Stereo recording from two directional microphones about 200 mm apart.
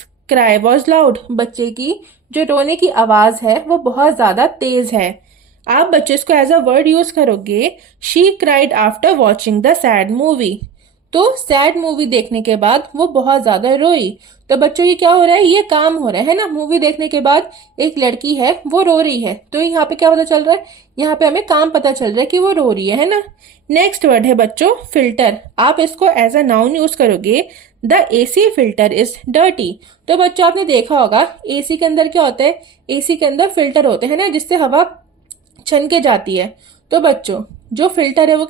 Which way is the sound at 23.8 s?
45° right (ahead or behind).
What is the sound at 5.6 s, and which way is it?
Speech, 40° right (ahead or behind).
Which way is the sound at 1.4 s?
15° right (ahead or behind).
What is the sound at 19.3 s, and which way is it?
Speech, 15° right (ahead or behind).